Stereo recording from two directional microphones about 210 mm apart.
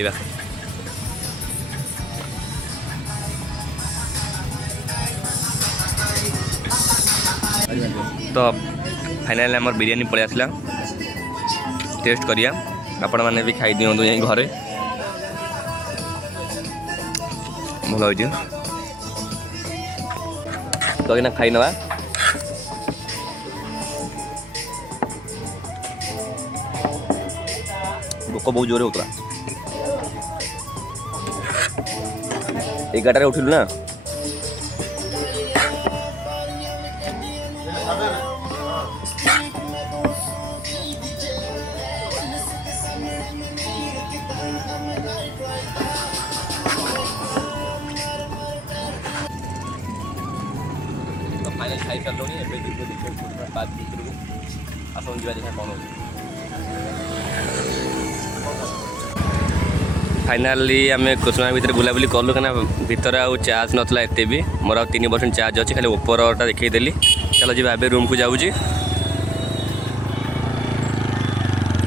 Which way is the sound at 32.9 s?
10° right (ahead or behind).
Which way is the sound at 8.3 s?
10° left (ahead or behind).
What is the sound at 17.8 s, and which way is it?
Speech, 15° left (ahead or behind).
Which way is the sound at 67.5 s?
5° right (ahead or behind).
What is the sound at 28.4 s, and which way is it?
Speech, centre (ahead or behind).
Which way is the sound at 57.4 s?
45° right (ahead or behind).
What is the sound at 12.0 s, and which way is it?
Speech, 10° left (ahead or behind).